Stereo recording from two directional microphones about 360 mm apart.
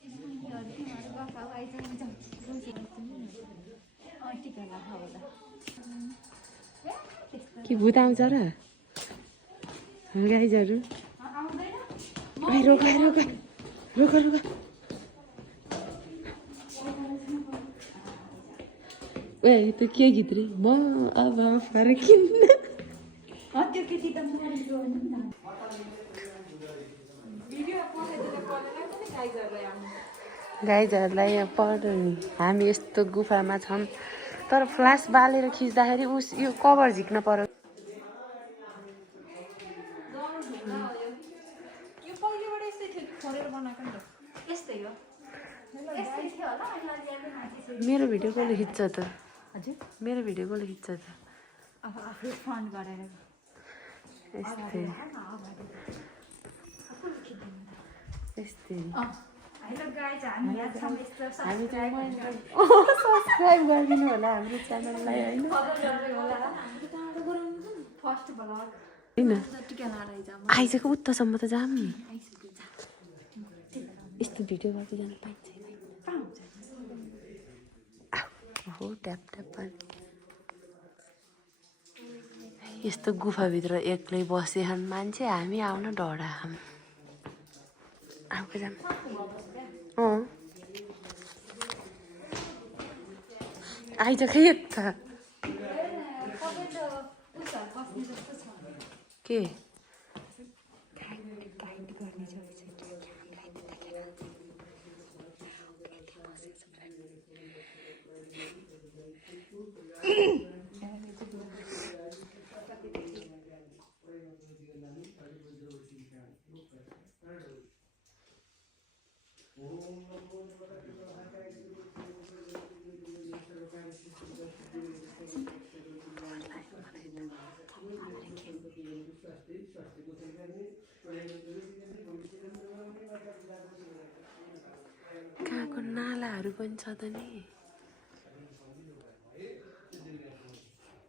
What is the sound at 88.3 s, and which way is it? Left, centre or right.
A woman's voice, centre.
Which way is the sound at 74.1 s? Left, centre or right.
Centre.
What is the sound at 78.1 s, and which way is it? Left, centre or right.
Dog, centre.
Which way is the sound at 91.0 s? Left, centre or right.
Centre.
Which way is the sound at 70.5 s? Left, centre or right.
Centre.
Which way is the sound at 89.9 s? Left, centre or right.
Centre.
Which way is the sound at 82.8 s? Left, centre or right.
Centre.